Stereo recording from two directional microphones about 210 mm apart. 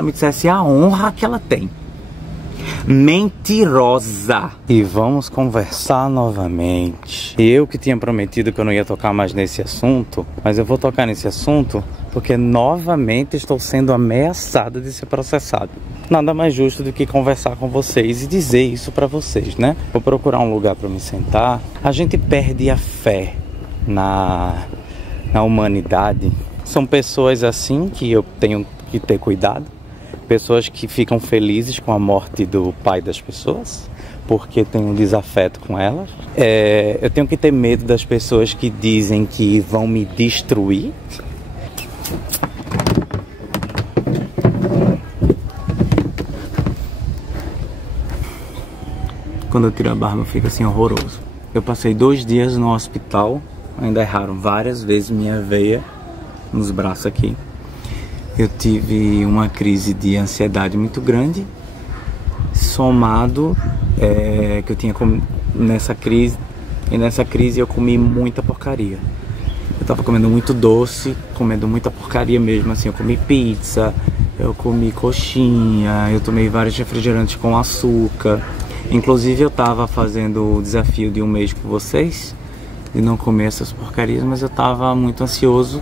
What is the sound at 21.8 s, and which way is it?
Speech, 5° right (ahead or behind).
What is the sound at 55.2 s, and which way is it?
Speech, 30° right (ahead or behind).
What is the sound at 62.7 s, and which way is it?
Speech, 5° right (ahead or behind).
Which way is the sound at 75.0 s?
Centre (ahead or behind).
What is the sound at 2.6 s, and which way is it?
Speech, 5° right (ahead or behind).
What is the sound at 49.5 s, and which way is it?
Speech, 5° right (ahead or behind).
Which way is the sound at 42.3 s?
10° right (ahead or behind).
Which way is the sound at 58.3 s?
Centre (ahead or behind).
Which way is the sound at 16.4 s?
10° right (ahead or behind).